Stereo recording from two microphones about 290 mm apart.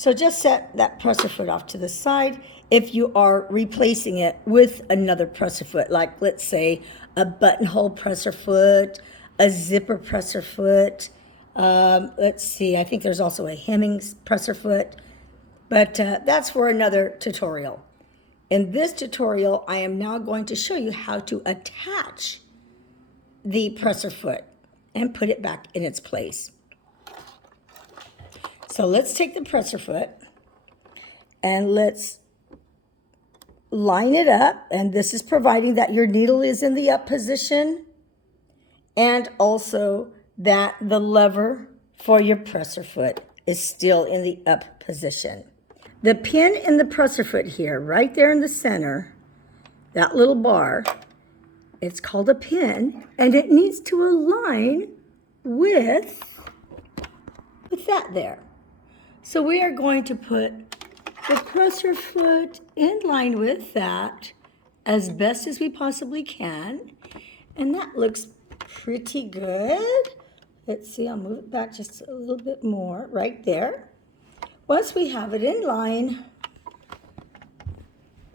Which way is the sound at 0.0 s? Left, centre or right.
Centre.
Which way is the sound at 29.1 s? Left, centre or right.
Left.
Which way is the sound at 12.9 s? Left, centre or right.
Centre.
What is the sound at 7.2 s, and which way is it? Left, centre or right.
Speech, centre.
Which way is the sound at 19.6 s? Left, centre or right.
Centre.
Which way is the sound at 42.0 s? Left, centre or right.
Centre.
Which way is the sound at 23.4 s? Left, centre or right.
Centre.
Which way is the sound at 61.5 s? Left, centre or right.
Left.